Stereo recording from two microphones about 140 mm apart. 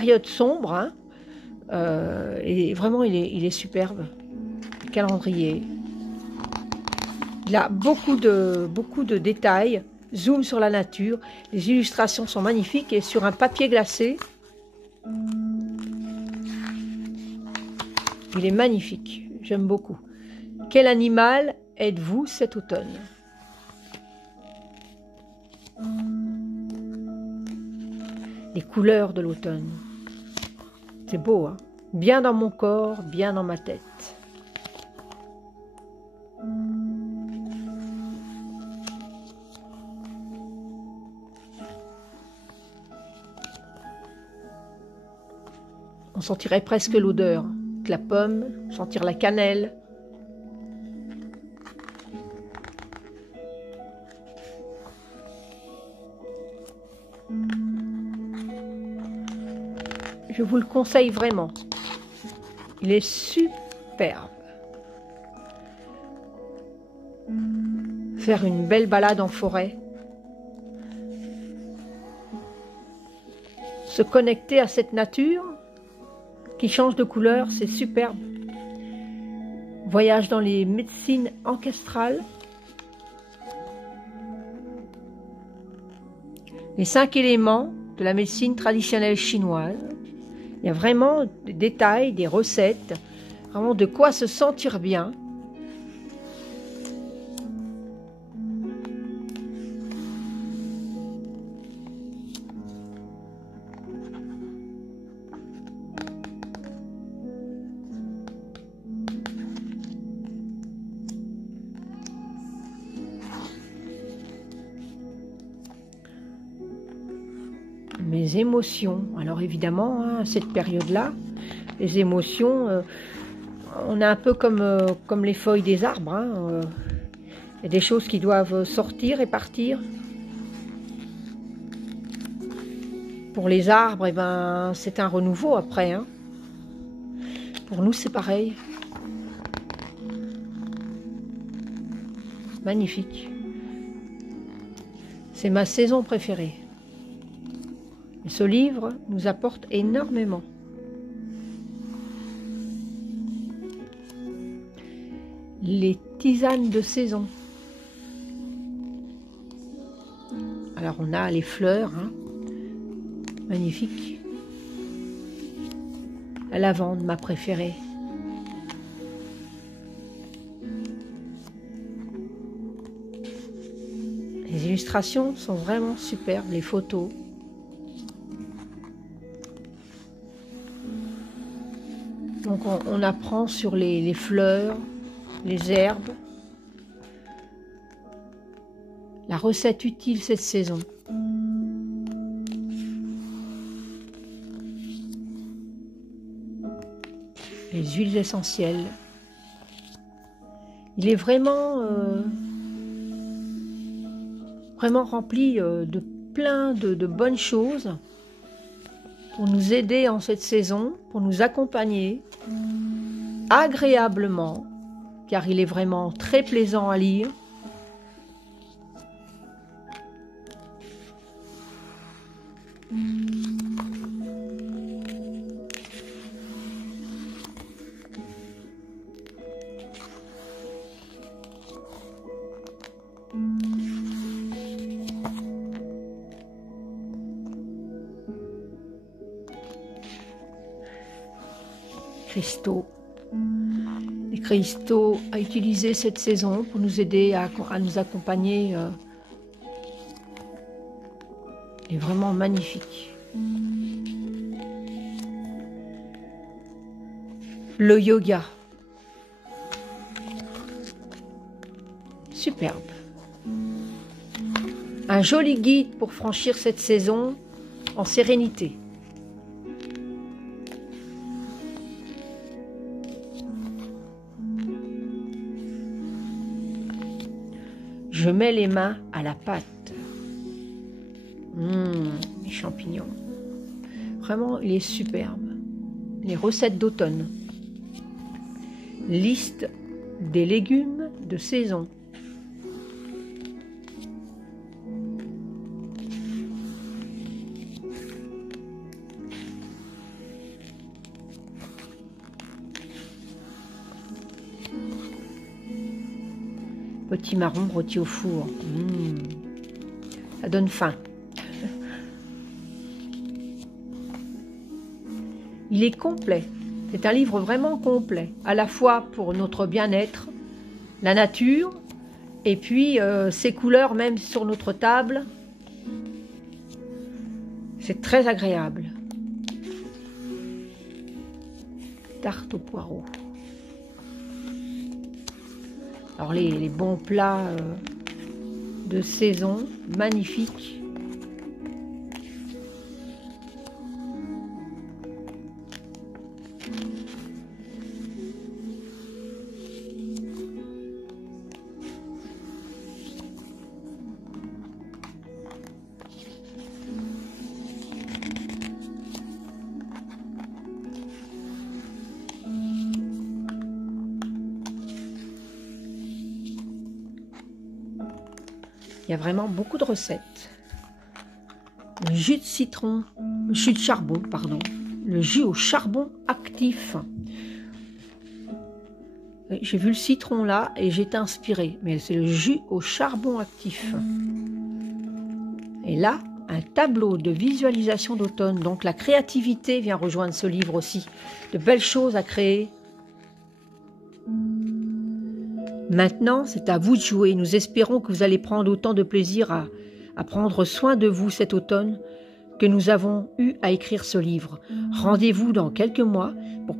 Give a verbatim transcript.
Période sombre, hein, euh, et vraiment il est, il est superbe. Le calendrier. Il a beaucoup de, beaucoup de détails, zoom sur la nature. Les illustrations sont magnifiques et sur un papier glacé. Il est magnifique, j'aime beaucoup. Quel animal êtes-vous cet automne? Les couleurs de l'automne. C'est beau, hein? Bien dans mon corps, bien dans ma tête. On sentirait presque l'odeur de la pomme, sentir la cannelle. Je vous le conseille vraiment. Il est superbe. Faire une belle balade en forêt. Se connecter à cette nature qui change de couleur, c'est superbe. Voyage dans les médecines ancestrales. Les cinq éléments de la médecine traditionnelle chinoise. Il y a vraiment des détails, des recettes, vraiment de quoi se sentir bien. Mes émotions. Alors évidemment, hein, à cette période-là, les émotions, euh, on est un peu comme, euh, comme les feuilles des arbres. Hein, euh, il y a des choses qui doivent sortir et partir. Pour les arbres, eh ben, c'est un renouveau après. Hein. Pour nous, c'est pareil. Magnifique. C'est ma saison préférée. Et ce livre nous apporte énormément. Les tisanes de saison. Alors on a les fleurs, hein, magnifiques. La lavande, ma préférée. Les illustrations sont vraiment superbes, les photos. Donc on, on apprend sur les, les fleurs, les herbes. La recette utile cette saison. Les huiles essentielles. Il est vraiment, euh, vraiment rempli euh, de plein de, de bonnes choses pour nous aider en cette saison, pour nous accompagner agréablement, car il est vraiment très plaisant à lire. Cristaux. Les cristaux à utiliser cette saison pour nous aider à, à nous accompagner euh, est vraiment magnifique. Le yoga. Superbe. Un joli guide pour franchir cette saison en sérénité. Je mets les mains à la pâte. Mmh, les champignons. Vraiment, il est superbe. Les recettes d'automne. Liste des légumes de saison. Petit marron rôti au four. Mmh. Ça donne faim. Il est complet. C'est un livre vraiment complet. À la fois pour notre bien-être, la nature, et puis euh, ces couleurs même sur notre table. C'est très agréable. Tarte au poireau. Alors les, les bons plats euh, de saison, magnifiques. Il y a vraiment beaucoup de recettes. Le jus de citron, le jus de charbon, pardon. Le jus au charbon actif. J'ai vu le citron là et j'ai été inspirée. Mais c'est le jus au charbon actif. Et là, un tableau de visualisation d'automne. Donc la créativité vient rejoindre ce livre aussi. De belles choses à créer. Maintenant, c'est à vous de jouer. Nous espérons que vous allez prendre autant de plaisir à, à prendre soin de vous cet automne que nous avons eu à écrire ce livre. Rendez-vous dans quelques mois pour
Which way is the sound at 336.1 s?
5° right (ahead or behind).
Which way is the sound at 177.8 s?
30° left (ahead or behind).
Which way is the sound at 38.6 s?
30° left (ahead or behind).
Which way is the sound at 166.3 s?
5° right (ahead or behind).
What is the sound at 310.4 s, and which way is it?
Speech, 5° right (ahead or behind).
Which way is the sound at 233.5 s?
Centre (ahead or behind).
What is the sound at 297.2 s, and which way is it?
Music, 40° left (ahead or behind).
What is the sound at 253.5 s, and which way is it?
Music, 30° left (ahead or behind).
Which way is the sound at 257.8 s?
Centre (ahead or behind).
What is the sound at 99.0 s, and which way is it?
Music, centre (ahead or behind).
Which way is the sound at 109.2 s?
20° right (ahead or behind).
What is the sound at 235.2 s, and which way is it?
Music, 20° left (ahead or behind).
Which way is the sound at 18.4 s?
5° right (ahead or behind).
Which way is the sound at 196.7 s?
5° left (ahead or behind).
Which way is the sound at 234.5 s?
40° left (ahead or behind).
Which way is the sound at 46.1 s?
5° right (ahead or behind).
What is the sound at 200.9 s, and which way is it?
Speech, 5° right (ahead or behind).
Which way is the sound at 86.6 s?
5° left (ahead or behind).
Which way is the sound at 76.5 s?
10° right (ahead or behind).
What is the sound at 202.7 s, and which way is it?
Music, 15° left (ahead or behind).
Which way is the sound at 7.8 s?
40° left (ahead or behind).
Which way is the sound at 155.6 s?
10° right (ahead or behind).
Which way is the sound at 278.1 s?
5° right (ahead or behind).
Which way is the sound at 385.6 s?
Centre (ahead or behind).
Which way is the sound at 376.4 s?
10° right (ahead or behind).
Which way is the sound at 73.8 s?
5° right (ahead or behind).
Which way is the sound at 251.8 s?
Centre (ahead or behind).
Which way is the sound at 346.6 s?
5° right (ahead or behind).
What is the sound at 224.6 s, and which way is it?
Music, 15° left (ahead or behind).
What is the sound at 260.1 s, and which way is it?
Music, 40° left (ahead or behind).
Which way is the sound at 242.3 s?
5° left (ahead or behind).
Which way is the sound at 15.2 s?
10° left (ahead or behind).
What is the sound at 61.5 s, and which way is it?
Music, 30° left (ahead or behind).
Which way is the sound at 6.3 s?
30° left (ahead or behind).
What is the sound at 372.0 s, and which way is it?
Speech, centre (ahead or behind).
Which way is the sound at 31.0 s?
10° right (ahead or behind).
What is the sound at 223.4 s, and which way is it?
Music, 25° left (ahead or behind).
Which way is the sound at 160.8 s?
5° right (ahead or behind).